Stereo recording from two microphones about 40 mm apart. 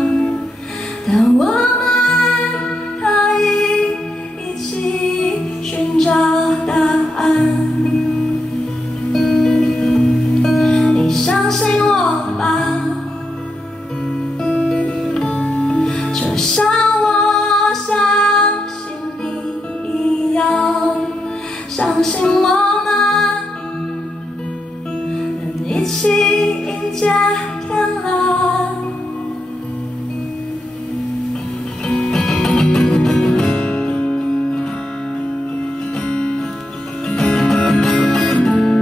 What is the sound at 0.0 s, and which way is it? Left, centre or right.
Music, left.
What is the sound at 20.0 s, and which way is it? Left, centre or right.
Music, left.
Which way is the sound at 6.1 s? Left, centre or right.
Centre.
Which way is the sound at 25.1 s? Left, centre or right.
Centre.